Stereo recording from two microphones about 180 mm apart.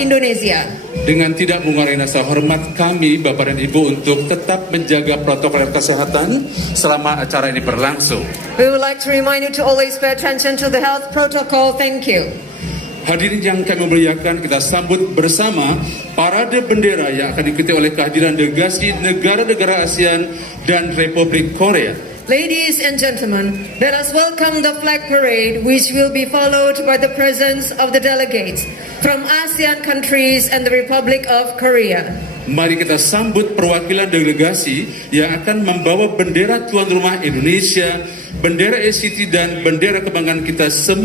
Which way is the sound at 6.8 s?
20° right (ahead or behind).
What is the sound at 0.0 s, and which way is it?
A man's voice, 40° right (ahead or behind).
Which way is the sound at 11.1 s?
30° right (ahead or behind).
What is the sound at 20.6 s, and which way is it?
A man's voice, 45° right (ahead or behind).